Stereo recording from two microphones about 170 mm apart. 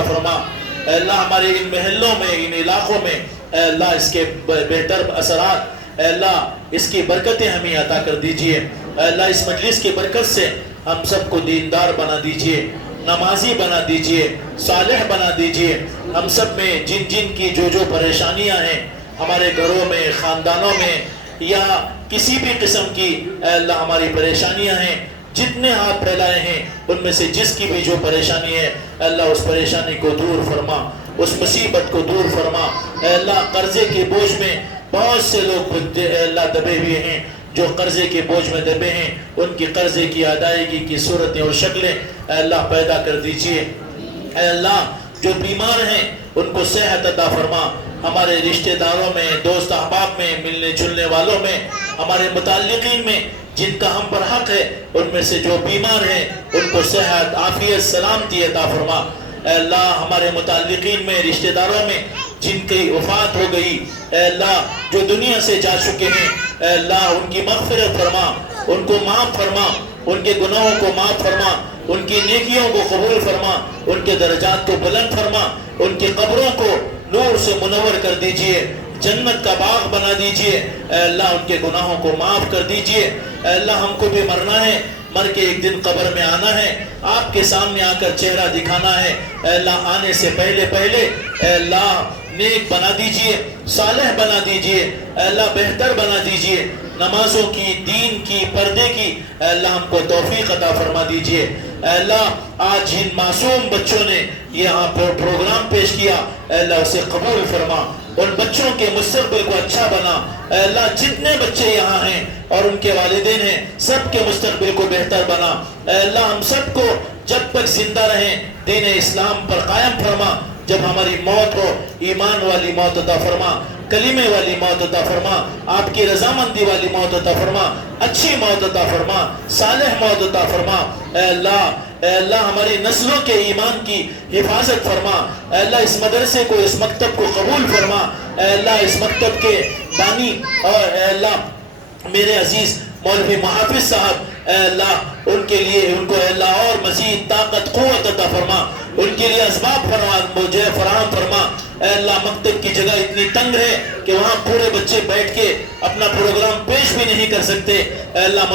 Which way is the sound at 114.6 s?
35° right (ahead or behind).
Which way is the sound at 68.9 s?
35° right (ahead or behind).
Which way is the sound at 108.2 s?
35° right (ahead or behind).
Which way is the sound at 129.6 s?
35° right (ahead or behind).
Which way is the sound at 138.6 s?
35° right (ahead or behind).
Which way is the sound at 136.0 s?
35° right (ahead or behind).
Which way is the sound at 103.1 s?
35° right (ahead or behind).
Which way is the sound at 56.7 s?
35° right (ahead or behind).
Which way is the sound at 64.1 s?
35° right (ahead or behind).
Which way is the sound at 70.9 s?
35° right (ahead or behind).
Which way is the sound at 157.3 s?
35° right (ahead or behind).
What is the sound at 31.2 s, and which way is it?
A man's voice, 35° right (ahead or behind).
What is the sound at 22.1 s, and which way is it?
A man's voice, 35° right (ahead or behind).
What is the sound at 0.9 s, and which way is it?
A man's voice, 35° right (ahead or behind).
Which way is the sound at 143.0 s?
35° right (ahead or behind).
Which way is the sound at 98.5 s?
35° right (ahead or behind).